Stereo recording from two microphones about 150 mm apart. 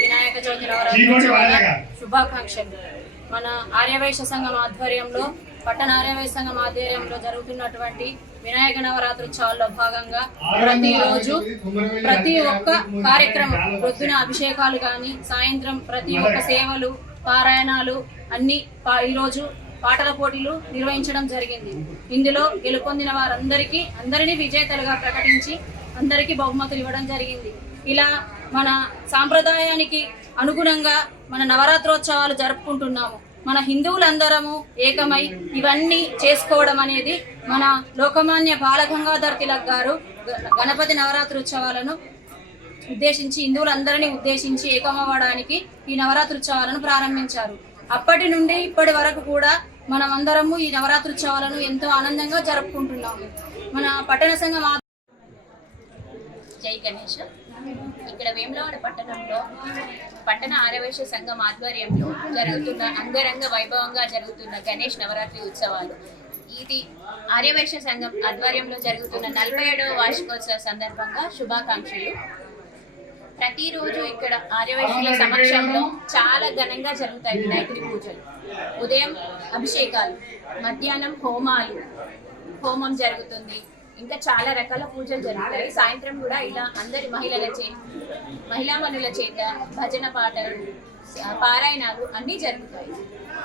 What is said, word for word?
వినాయక చవితి నవరాత్రి శుభాకాంక్షలు. మన ఆర్యవైశ్య సంఘం ఆధ్వర్యంలో పట్టణ ఆర్యవైశ్య సంఘం ఆధ్వర్యంలో జరుగుతున్నటువంటి వినాయక నవరాత్రోత్సవాల్లో భాగంగా ప్రతిరోజు ప్రతి ఒక్క కార్యక్రమం, పొద్దున అభిషేకాలు కానీ సాయంత్రం ప్రతి ఒక్క సేవలు, పారాయణాలు అన్ని ఈరోజు పాటల పోటీలు నిర్వహించడం జరిగింది. ఇందులో గెలుపొందిన వారందరికీ అందరినీ విజేతలుగా ప్రకటించి అందరికీ బహుమతులు ఇవ్వడం జరిగింది. ఇలా మన సాంప్రదాయానికి అనుగుణంగా మన నవరాత్రోత్సవాలు జరుపుకుంటున్నాము. మన హిందువులందరము ఏకమై ఇవన్నీ చేసుకోవడం అనేది మన లోకమాన్య బాలగంగాధర్ తిలక్ గారు గణపతి నవరాత్రోత్సవాలను ఉద్దేశించి హిందువులందరినీ ఉద్దేశించి ఏకమవ్వడానికి ఈ నవరాత్రోత్సవాలను ప్రారంభించారు. అప్పటి నుండి ఇప్పటి వరకు కూడా మనం అందరము ఈ నవరాత్రోత్సవాలను ఎంతో ఆనందంగా జరుపుకుంటున్నాము. మన పట్టణ సంఘం జై గణేష్. ఇక్కడ వేములవాడ పట్టణంలో పట్టణ ఆర్యవైశ్య సంఘం ఆధ్వర్యంలో జరుగుతున్న అంగరంగ వైభవంగా జరుగుతున్న గణేష్ నవరాత్రి ఉత్సవాలు, ఇది ఆర్యవైశ్య సంఘం ఆధ్వర్యంలో జరుగుతున్న నలభై ఏడవ వార్షికోత్సవ సందర్భంగా శుభాకాంక్షలు. ప్రతిరోజు ఇక్కడ ఆర్యవైశ్యుల సమక్షంలో చాలా ఘనంగా జరుగుతాయి వినాయకుడి పూజలు. ఉదయం అభిషేకాలు, మధ్యాహ్నం హోమాలు, హోమం జరుగుతుంది. ఇంకా చాలా రకాల పూజలు జరుగుతాయి. సాయంత్రం కూడా ఇలా అందరి మహిళల చే మహిళామణుల చేత భజన పాటలు, పారాయణాలు అన్నీ జరుగుతాయి.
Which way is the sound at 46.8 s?
15° right (ahead or behind).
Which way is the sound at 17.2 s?
20° right (ahead or behind).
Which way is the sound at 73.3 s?
60° left (ahead or behind).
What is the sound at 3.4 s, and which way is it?
A woman's voice, 15° right (ahead or behind).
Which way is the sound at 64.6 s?
85° left.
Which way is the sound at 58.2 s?
25° left (ahead or behind).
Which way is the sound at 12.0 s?
20° right (ahead or behind).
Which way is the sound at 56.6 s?
25° left (ahead or behind).